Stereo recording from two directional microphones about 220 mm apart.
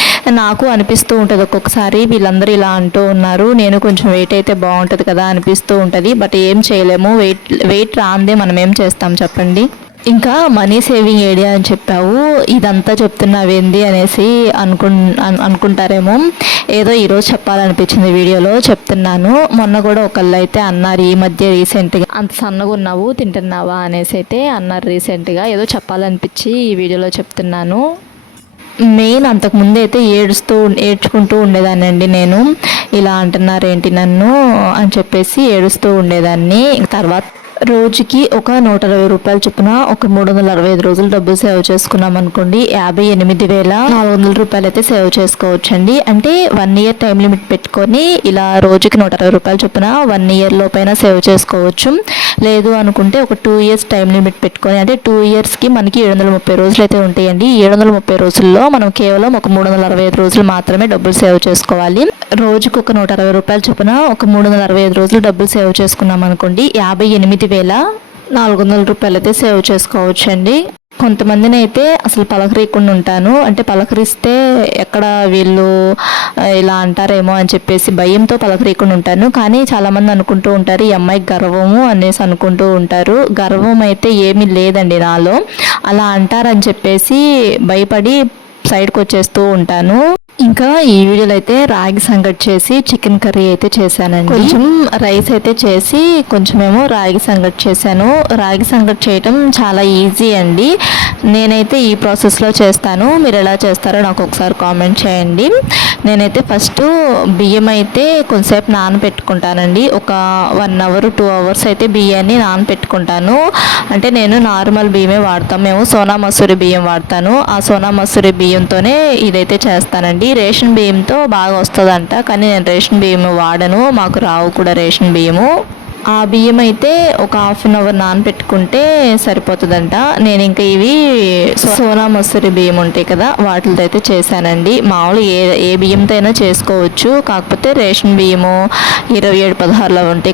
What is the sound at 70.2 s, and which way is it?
A woman's voice, 45° left (ahead or behind).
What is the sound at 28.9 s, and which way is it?
Speech, 45° left (ahead or behind).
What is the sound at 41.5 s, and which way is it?
Speech, 50° left (ahead or behind).